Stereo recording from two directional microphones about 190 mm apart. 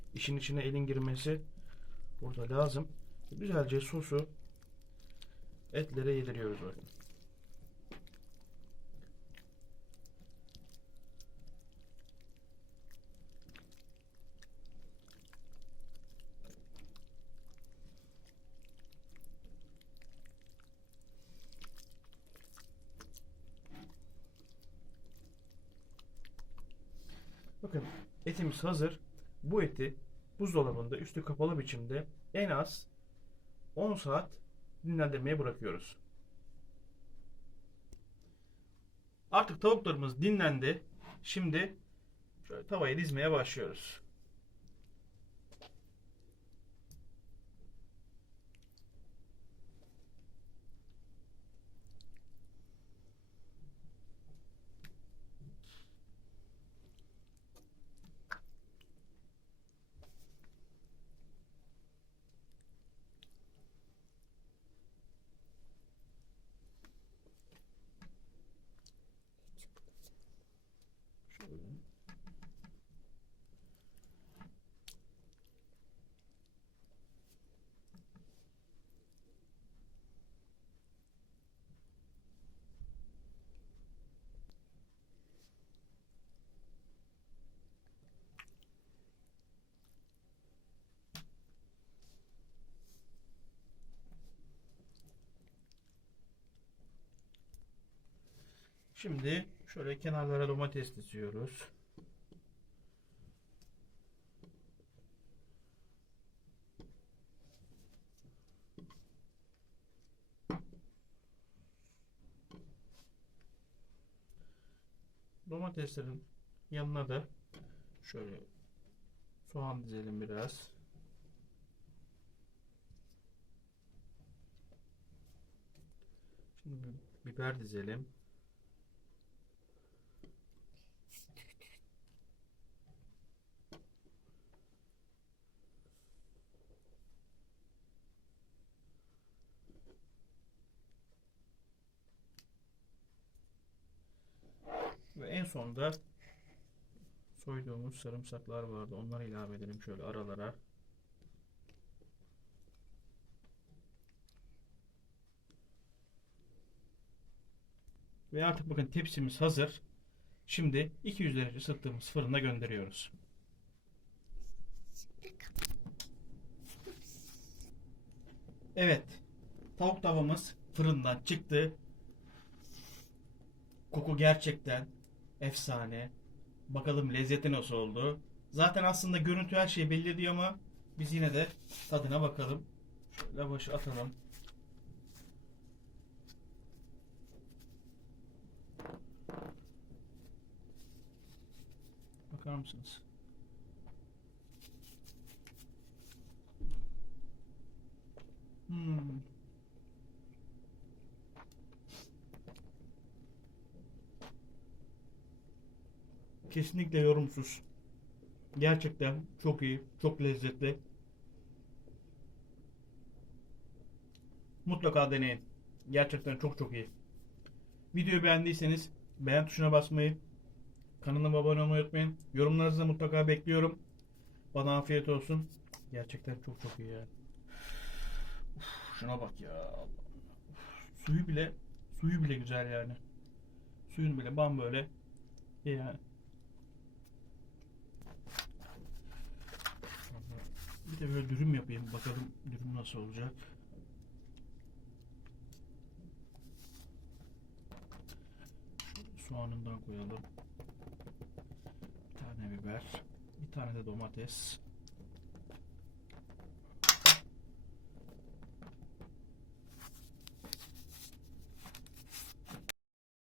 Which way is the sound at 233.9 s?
35° left (ahead or behind).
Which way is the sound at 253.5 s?
45° left (ahead or behind).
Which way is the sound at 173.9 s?
40° left (ahead or behind).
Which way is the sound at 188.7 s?
15° right (ahead or behind).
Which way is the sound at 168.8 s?
45° left (ahead or behind).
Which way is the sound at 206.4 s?
40° left (ahead or behind).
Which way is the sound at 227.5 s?
40° left (ahead or behind).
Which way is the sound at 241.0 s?
45° left (ahead or behind).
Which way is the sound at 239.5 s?
20° left (ahead or behind).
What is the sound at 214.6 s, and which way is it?
Speech, 40° left (ahead or behind).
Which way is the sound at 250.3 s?
20° right (ahead or behind).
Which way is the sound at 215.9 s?
40° left (ahead or behind).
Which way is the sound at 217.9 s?
45° left (ahead or behind).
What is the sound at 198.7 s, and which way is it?
Speech, 30° left (ahead or behind).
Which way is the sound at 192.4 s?
35° left (ahead or behind).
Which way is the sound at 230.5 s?
40° left (ahead or behind).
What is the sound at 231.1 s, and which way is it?
Speech, 40° left (ahead or behind).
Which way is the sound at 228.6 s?
35° left (ahead or behind).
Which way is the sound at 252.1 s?
40° left (ahead or behind).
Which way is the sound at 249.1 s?
40° left (ahead or behind).